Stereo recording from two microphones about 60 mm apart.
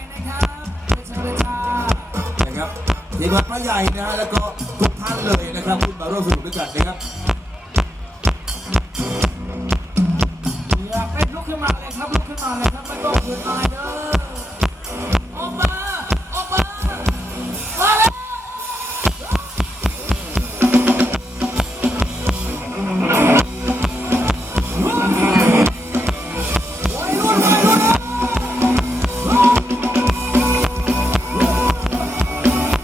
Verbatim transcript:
นะครับทีมงานป้าใหญ่นะฮะแล้วก็ทุกท่านเลยนะครับที่มาร่วมสนุกด้วยกันนะครับอยากเป็นลุกขึ้นมาเลยครับลุกขึ้นมาเลยครับไม่ต้องเกินอายเด้อออกมาออกมามาเลย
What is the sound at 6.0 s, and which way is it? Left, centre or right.
Speech, right.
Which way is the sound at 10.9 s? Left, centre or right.
Right.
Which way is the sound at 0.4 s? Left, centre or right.
Centre.